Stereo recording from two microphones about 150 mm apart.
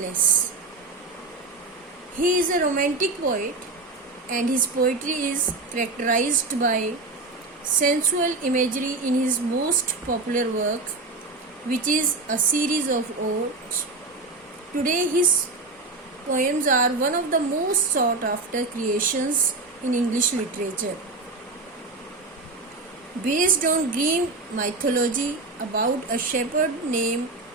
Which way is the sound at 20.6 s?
65° right (ahead or behind).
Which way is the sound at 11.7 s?
65° right (ahead or behind).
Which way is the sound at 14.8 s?
65° right (ahead or behind).